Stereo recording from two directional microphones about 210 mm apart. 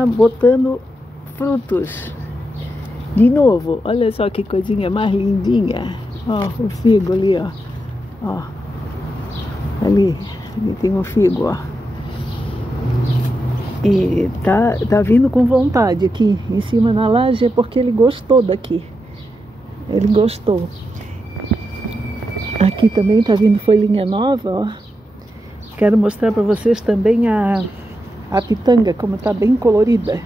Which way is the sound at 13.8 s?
Centre (ahead or behind).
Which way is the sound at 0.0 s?
10° left (ahead or behind).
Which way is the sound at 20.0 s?
30° right (ahead or behind).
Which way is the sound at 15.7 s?
15° right (ahead or behind).